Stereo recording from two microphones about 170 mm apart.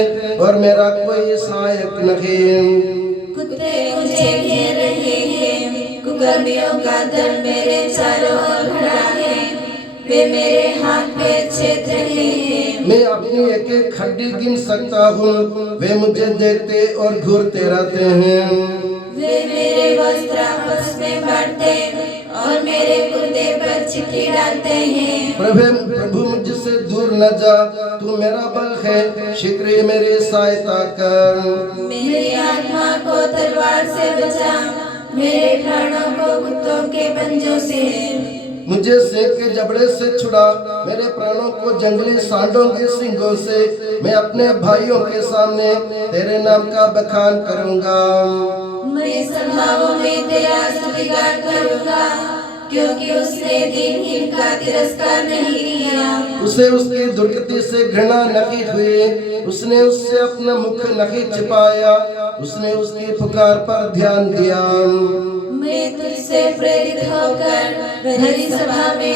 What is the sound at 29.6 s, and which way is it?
Chant, 30° right (ahead or behind).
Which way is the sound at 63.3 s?
30° right (ahead or behind).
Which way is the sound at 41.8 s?
30° right (ahead or behind).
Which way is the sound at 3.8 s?
30° right (ahead or behind).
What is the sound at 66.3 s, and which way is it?
A capella, 30° right (ahead or behind).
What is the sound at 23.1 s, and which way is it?
A capella, 30° right (ahead or behind).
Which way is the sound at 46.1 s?
30° right (ahead or behind).